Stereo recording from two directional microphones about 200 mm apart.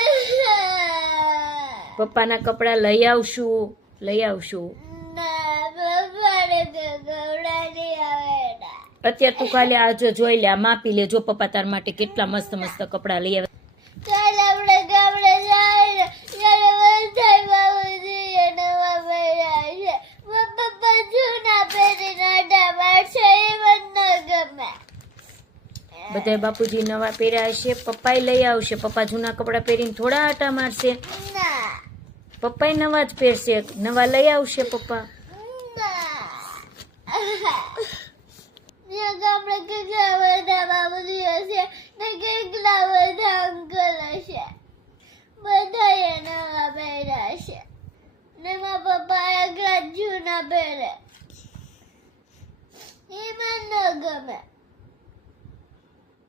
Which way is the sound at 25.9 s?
20° right (ahead or behind).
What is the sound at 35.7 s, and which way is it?
Baby cry, 20° right (ahead or behind).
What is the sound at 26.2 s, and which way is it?
Speech, 10° right (ahead or behind).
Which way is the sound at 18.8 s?
20° right (ahead or behind).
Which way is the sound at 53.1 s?
20° right (ahead or behind).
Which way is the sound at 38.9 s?
20° right (ahead or behind).